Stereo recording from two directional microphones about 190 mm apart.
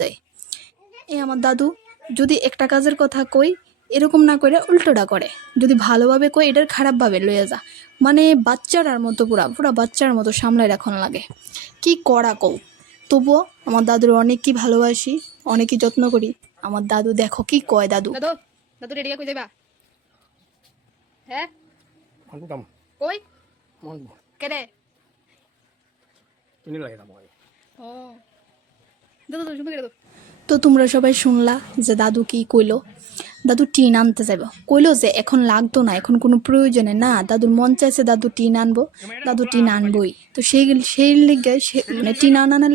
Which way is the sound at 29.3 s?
10° right (ahead or behind).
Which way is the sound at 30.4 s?
45° right (ahead or behind).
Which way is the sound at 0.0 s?
50° right (ahead or behind).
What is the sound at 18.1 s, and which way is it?
A man's voice, 5° right (ahead or behind).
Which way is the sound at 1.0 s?
55° right (ahead or behind).